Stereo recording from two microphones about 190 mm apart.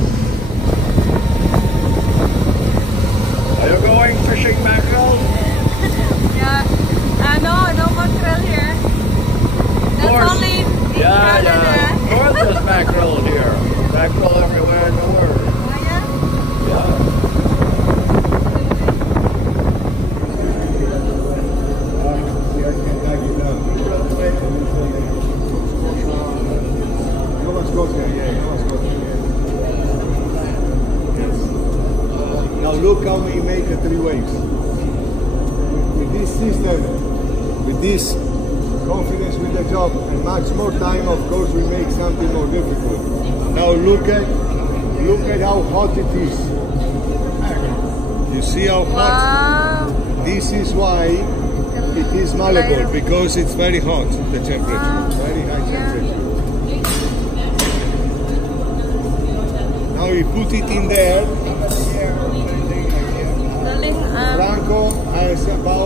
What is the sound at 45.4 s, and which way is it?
Speech, 55° right (ahead or behind).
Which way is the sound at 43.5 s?
55° right (ahead or behind).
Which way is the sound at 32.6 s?
55° right (ahead or behind).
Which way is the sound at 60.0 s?
55° right (ahead or behind).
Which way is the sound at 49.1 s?
20° right (ahead or behind).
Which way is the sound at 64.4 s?
60° right (ahead or behind).